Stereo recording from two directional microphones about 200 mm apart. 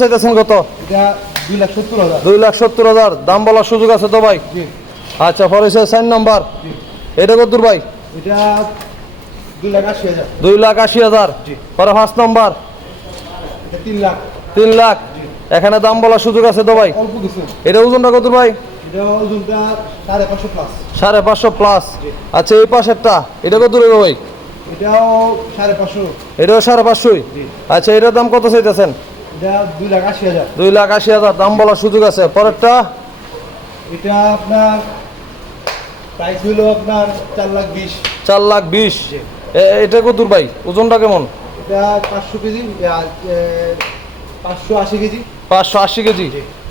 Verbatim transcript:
চাইতেছেন কত? এটা দুই লাখ সত্তর হাজার। দুই লাখ সত্তর হাজার দাম বলার সুযোগ আছে তো ভাই? জি। আচ্ছা পরে চার নাম্বার। জি। এটা কত ভাই? এটা দুই লাখ আশি হাজার। দুই লাখ আশি হাজার। জি। পরে পাঁচ নাম্বার। এটা তিন লাখ। তিন লাখ। জি। এখানে দাম বলার সুযোগ আছে তো ভাই? অল্প কিছু। এটা ওজনটা কত ভাই? এটা ওজনটা সাড়ে পাঁচশো প্লাস। সাড়ে পাঁচশো প্লাস। আচ্ছা এই পাশেরটা এটা কত রইবে ভাই? এটাও সাড়ে পাঁচশো। এটাও সাড়ে পাঁচশোই। আচ্ছা এটার দাম কত চাইতেছেন? এটা দুই লাখ আশি হাজার। দুই লাখ আশি হাজার দাম বলার সুযোগ আছে। পরেরটা এটা আপনার প্রাইস হলো আপনার চার লাখ বিশ। চার লাখ বিশ। এটা কত দূর ভাই? ওজনটা কেমন? এটা পাঁচশো কেজি, পাঁচশো আশি কেজি। পাঁচশো আশি কেজি।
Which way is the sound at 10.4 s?
10° left (ahead or behind).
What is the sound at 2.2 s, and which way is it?
A man's voice, 15° left (ahead or behind).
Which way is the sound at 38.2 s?
10° left (ahead or behind).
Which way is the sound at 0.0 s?
15° left (ahead or behind).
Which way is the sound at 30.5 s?
10° left (ahead or behind).